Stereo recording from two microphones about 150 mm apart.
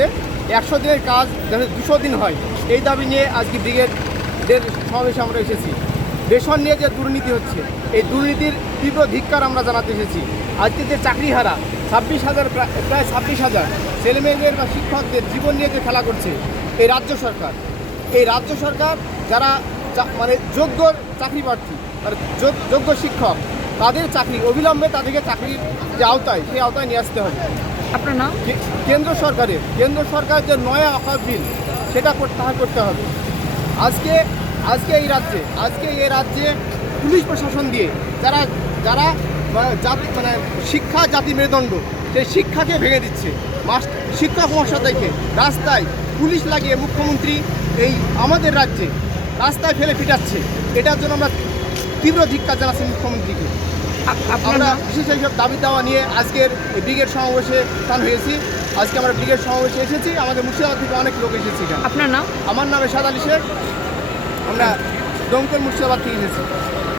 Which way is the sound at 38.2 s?
40° right (ahead or behind).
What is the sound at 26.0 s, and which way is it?
Speech, 35° right (ahead or behind).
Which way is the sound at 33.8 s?
30° right (ahead or behind).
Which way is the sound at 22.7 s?
40° right (ahead or behind).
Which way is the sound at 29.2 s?
35° right (ahead or behind).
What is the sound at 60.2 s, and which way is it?
Speech, 35° right (ahead or behind).